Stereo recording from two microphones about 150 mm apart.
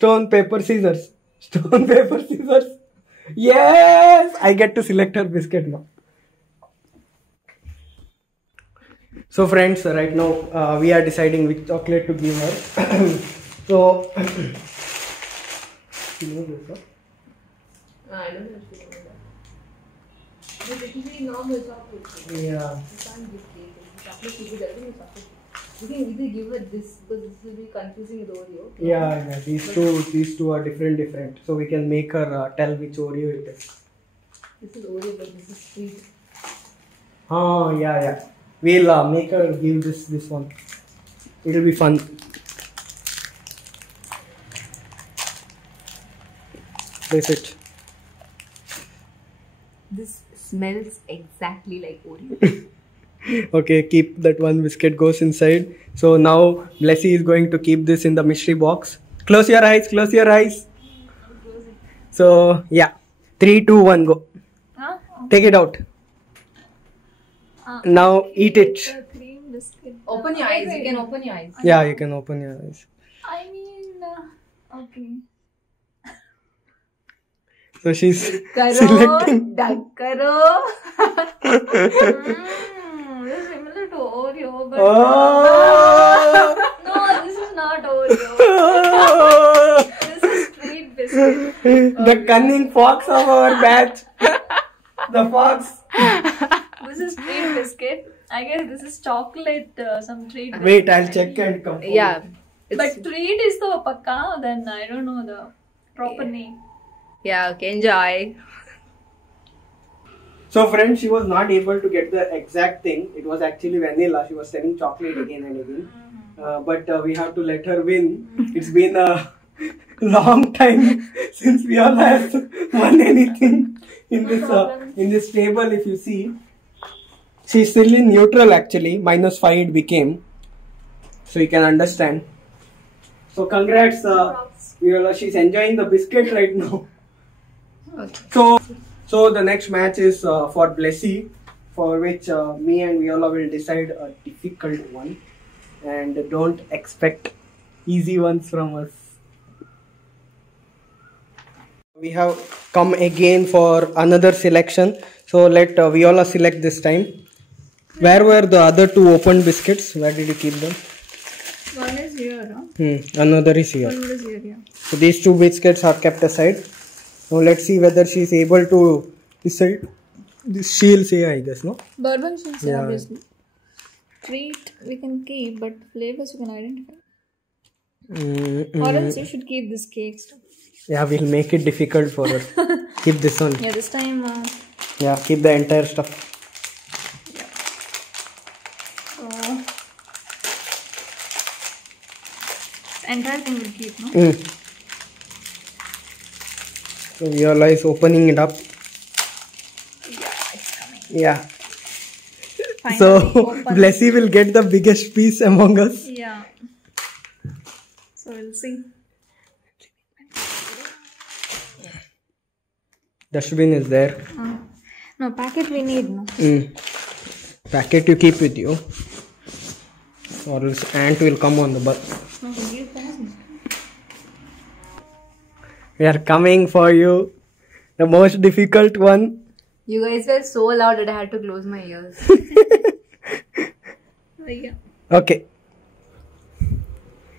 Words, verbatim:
Stone, paper, scissors. Stone, paper, scissors. Yes! I get to select her biscuit now. So friends, right now uh, we are deciding which chocolate to give her. So, you know this, huh? I don't know if you know that. But it will be normal chocolate. Yeah. You can't give cake. Chocolate will be there. You can either give her this because this will be confusing with Oreo. Yeah, yeah. These but two, these two are different, different. So we can make her uh, tell which Oreo it is. This is Oreo, but this is sweet. Oh, yeah, yeah. We'll uh, make her give this this one. It'll be fun. Place it. This smells exactly like Oreo. Okay, keep that one biscuit goes inside. So now Blessy is going to keep this in the mystery box. Close your eyes, close your eyes. So yeah, three, two, one, go. Huh? Take it out. Uh, now eat it. Cream biscuit. Open your eyes. You can open your eyes. Yeah, you can open your eyes. I mean, uh, okay. So she's Karo, selecting. Karo. mm, this is similar to Oreo, but oh. no, this is not Oreo. This is sweet biscuit. The okay. Cunning fox of our batch. The fox. This is treat biscuit. I guess this is chocolate, uh, some treat. Wait, biscuit. I'll check and come. Yeah, but treat is the pakka. Then I don't know the proper yeah. name. Yeah, okay, enjoy. So friends, she was not able to get the exact thing. It was actually vanilla. She was selling chocolate again and again. Mm-hmm. uh, but uh, we have to let her win. It's been a long time since we all have won anything in this uh, in this table. If you see, she's still in neutral actually. Minus five it became. So you can understand. So congrats, uh, Viola. She's enjoying the biscuit right now. Okay. So, so the next match is uh, for Blessy, for which uh, me and Viola will decide a difficult one, and don't expect easy ones from us. We have come again for another selection. So let uh, Viola select this time. Where were the other two open biscuits? Where did you keep them? One is here. Huh? Hmm. Another is here. One is here, yeah. So these two biscuits are kept aside. Now let's see whether she is able to decide. This she'll say, I guess, no? Bourbon she'll say, yeah. Obviously. Treat we can keep, but flavors you can identify. Mm, or else you should keep this cake stuff. Yeah, we'll make it difficult for her. Keep this one. Yeah, this time. Uh, yeah, keep the entire stuff. Yeah. So, entire thing will keep, no? Mm. So Viola is opening it up. Yeah, it's coming. Yeah. Finally so Blessy will get the biggest piece among us. Yeah. So we'll see. Dustbin is there. Uh, no, packet we need, no? Mm. Packet you keep with you. Or else ant will come on the bus. No, we are coming for you. The most difficult one. You guys were so loud that I had to close my ears. Oh, yeah. Okay.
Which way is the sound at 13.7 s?
15° left (ahead or behind).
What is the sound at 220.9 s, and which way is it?
Speech, 70° left (ahead or behind).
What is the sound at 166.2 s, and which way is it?
A man's voice, 20° left (ahead or behind).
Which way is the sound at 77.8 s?
5° left (ahead or behind).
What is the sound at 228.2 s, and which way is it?
Speech, 10° right (ahead or behind).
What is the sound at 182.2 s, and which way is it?
Speech, 30° right (ahead or behind).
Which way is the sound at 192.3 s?
5° right (ahead or behind).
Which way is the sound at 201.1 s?
15° left (ahead or behind).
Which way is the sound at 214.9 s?
5° left (ahead or behind).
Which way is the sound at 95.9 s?
10° left (ahead or behind).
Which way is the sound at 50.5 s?
10° left (ahead or behind).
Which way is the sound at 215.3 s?
20° right (ahead or behind).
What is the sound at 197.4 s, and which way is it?
Speech, 15° left (ahead or behind).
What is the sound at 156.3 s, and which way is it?
A man's voice, 10° left (ahead or behind).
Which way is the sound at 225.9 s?
Centre (ahead or behind).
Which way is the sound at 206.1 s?
Centre (ahead or behind).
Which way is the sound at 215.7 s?
5° right (ahead or behind).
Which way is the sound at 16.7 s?
25° left (ahead or behind).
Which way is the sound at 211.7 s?
35° left (ahead or behind).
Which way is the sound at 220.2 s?
60° left (ahead or behind).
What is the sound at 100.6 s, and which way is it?
Speech, 60° right (ahead or behind).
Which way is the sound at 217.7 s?
70° left (ahead or behind).